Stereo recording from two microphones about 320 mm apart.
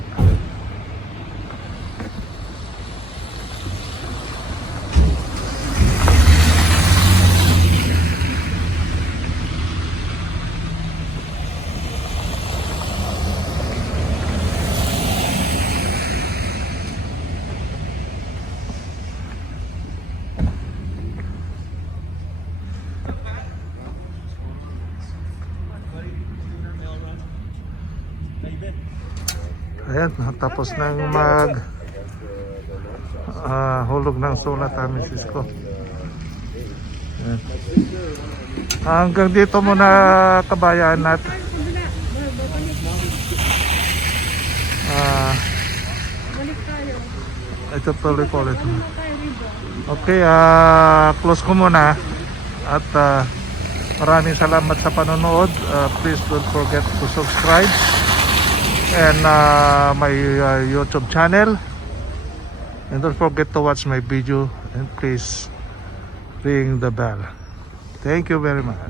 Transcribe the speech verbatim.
Ayan, tapos nang mag uh, hulog ng sulat ang misis ko. Ayan. Hanggang dito muna kabayan at uh, ito tuloy ko ulit. Okay, uh, close ko muna at uh, maraming salamat sa panonood. Uh, please don't forget to subscribe and uh, my uh, YouTube channel, and don't forget to watch my video, and please ring the bell. Thank you very much.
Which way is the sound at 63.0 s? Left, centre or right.
Centre.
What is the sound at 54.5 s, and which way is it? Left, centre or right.
Speech, centre.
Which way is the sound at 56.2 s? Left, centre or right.
Centre.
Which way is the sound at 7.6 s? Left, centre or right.
Right.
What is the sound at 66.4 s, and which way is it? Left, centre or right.
Speech, centre.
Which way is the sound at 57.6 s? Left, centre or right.
Centre.